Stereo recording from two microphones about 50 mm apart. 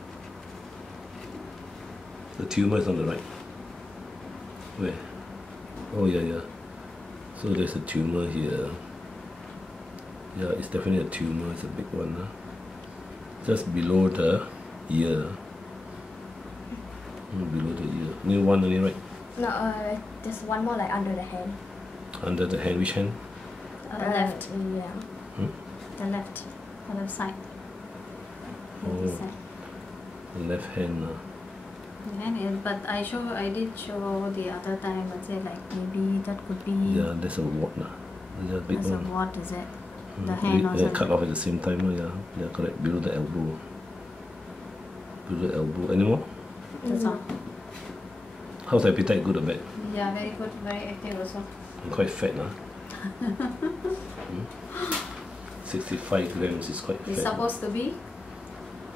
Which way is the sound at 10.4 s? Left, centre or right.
Right.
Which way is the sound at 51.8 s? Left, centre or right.
Centre.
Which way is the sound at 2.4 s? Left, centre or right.
Centre.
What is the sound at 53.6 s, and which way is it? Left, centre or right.
A woman's voice, left.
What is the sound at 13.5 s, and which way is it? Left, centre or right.
Speech, right.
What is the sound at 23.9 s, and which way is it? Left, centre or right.
A woman's voice, left.